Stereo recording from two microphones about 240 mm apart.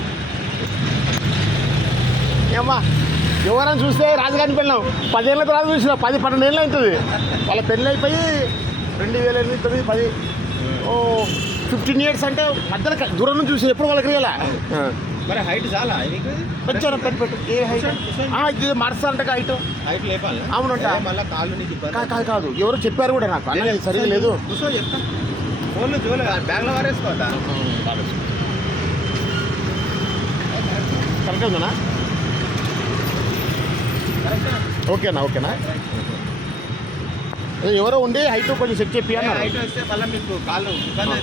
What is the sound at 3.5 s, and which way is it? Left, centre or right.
Speech, centre.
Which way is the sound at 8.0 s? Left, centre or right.
Centre.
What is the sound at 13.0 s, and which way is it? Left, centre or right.
Speech, centre.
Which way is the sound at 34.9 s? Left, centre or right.
Centre.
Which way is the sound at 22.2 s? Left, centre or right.
Centre.